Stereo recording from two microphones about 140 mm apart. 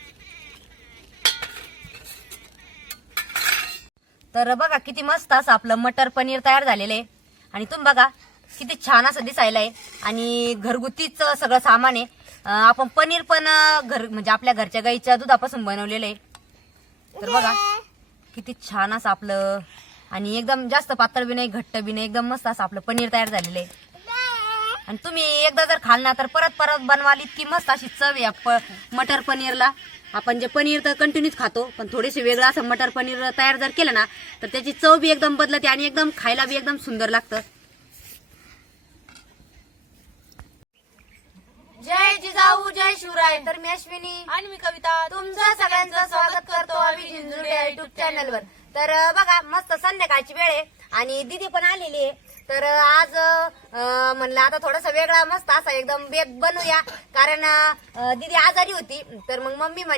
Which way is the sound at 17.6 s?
50° right (ahead or behind).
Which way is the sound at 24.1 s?
25° right (ahead or behind).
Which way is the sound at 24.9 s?
10° left (ahead or behind).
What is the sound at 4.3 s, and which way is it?
Speech, 15° left (ahead or behind).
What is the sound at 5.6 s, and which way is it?
Speech, centre (ahead or behind).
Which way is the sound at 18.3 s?
Centre (ahead or behind).